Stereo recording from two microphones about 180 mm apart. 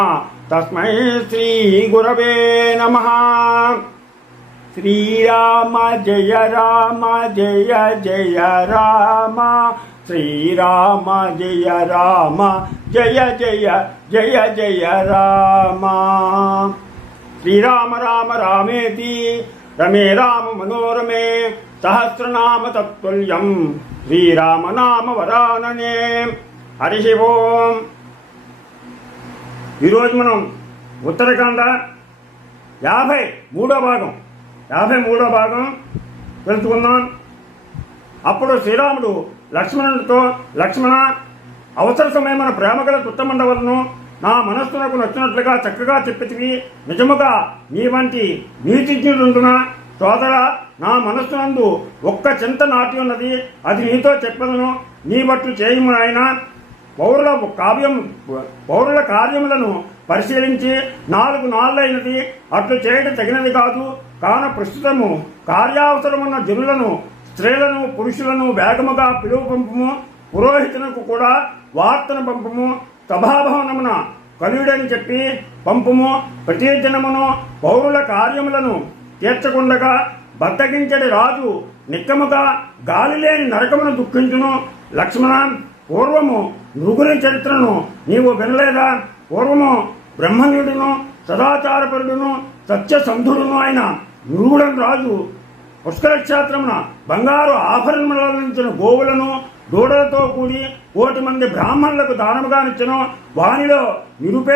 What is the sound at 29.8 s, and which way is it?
A man's voice, 15° left (ahead or behind).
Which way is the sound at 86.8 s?
15° left (ahead or behind).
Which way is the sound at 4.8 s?
5° left (ahead or behind).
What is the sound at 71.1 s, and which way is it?
A man's voice, 15° left (ahead or behind).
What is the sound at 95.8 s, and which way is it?
A man's voice, 15° left (ahead or behind).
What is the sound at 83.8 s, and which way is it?
A man's voice, 15° left (ahead or behind).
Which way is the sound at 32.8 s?
15° left (ahead or behind).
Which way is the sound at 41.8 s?
15° left (ahead or behind).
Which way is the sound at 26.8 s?
5° left (ahead or behind).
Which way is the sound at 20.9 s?
10° left (ahead or behind).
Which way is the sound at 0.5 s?
5° left (ahead or behind).